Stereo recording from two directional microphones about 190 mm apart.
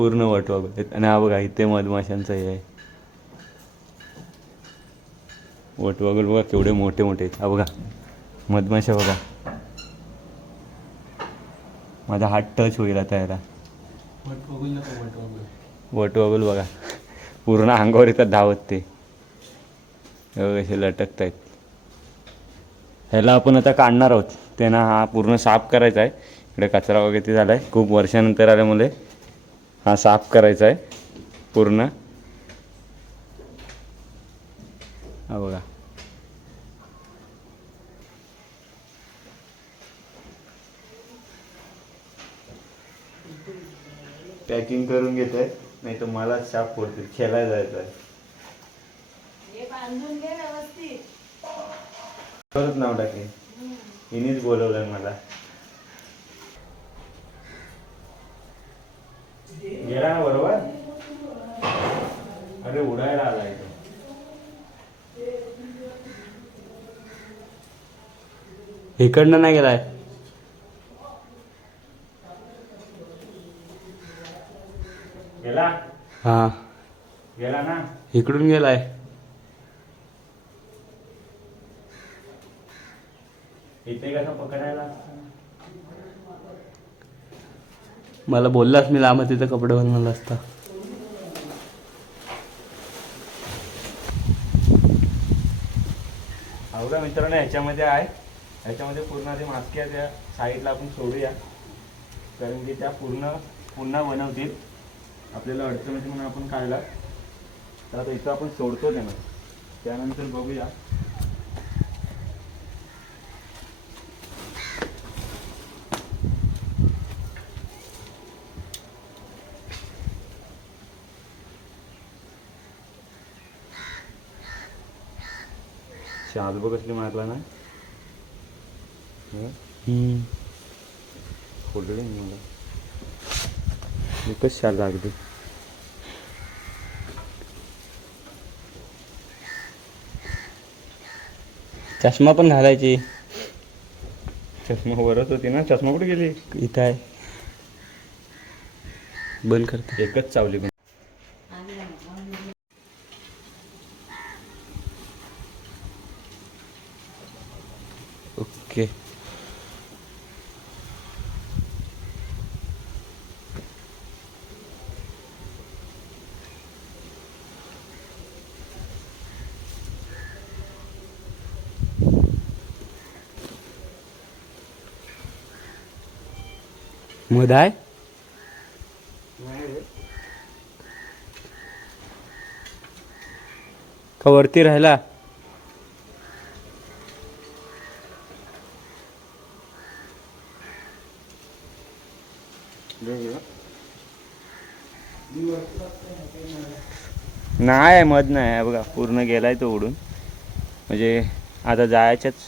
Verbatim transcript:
पूर्ण वटवा आहेत. आणि हा बघा इथे मधमाशांचं हे आहे वटवाघळ बघा केवढे मोठे मोठे आहेत. हा बघा मधमाशा बघा माझा हात टच होईल आता याला. वटवाघळ बघा पूर्ण अंगावर येतात धावत ते कसे लटकत आहेत. ह्याला आपण आता काढणार आहोत त्यांना हा पूर्ण साफ करायचा आहे. इकडे कचरा वगैरे झाला आहे खूप वर्षानंतर आल्यामुळे हा साफ करायचा आहे पूर्ण. हा बघा पॅकिंग करून घेत आहे नाही तर मला साफ पडतील. खेळायला जायचं आहे परत नाव टाके हिनीच बोलवलंय मला. गेला ना बरोबर. अरे उडायला आला इथं. इकडनं नाही गेलाय. गेला हा गेला ना इकडून गेलाय. इथे कसं पकडायला मला बोललास मी लांब तिथं कपडे बनवला असता. अवघा मित्रांनो ह्याच्यामध्ये आहे ह्याच्यामध्ये पूर्ण ते मास्क्या त्या साईडला आपण सोडूया कारण की त्या पूर्ण पुन्हा बनवतील. आपल्याला अडचणीत म्हणून आपण काढला तर आता इथं आपण सोडतो त्यांना. त्यानंतर बघूया शाजबो कसली मारला ना फोडले मला एकच शाल लागते. चष्मा पण घालायची. चष्मा वरच होती ना. चष्मा कुठे गेली. इथं आहे बंद करते. एकच चावली पण ओके. मध आहे का वरती राहिला. नाही मध नाही बघा पूर्ण गेलाय तो उडून. म्हणजे आता जायच्याच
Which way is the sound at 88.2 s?
10° right (ahead or behind).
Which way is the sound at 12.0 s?
15° right (ahead or behind).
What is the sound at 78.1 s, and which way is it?
A man's voice, 5° right (ahead or behind).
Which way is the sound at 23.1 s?
25° right (ahead or behind).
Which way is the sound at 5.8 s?
30° right (ahead or behind).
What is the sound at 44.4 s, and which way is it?
Speech, 5° left (ahead or behind).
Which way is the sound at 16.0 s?
5° right (ahead or behind).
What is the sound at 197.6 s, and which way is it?
Speech, 5° right (ahead or behind).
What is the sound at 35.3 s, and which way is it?
A man's voice, 10° right (ahead or behind).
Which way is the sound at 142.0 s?
30° right (ahead or behind).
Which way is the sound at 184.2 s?
10° left (ahead or behind).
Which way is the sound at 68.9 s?
15° right (ahead or behind).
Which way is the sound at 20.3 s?
Centre (ahead or behind).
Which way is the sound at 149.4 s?
Centre (ahead or behind).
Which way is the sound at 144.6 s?
55° right (ahead or behind).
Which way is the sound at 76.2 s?
5° right (ahead or behind).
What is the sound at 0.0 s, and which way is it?
Speech, 10° right (ahead or behind).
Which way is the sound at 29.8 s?
20° right (ahead or behind).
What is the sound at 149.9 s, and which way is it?
Speech, 50° right (ahead or behind).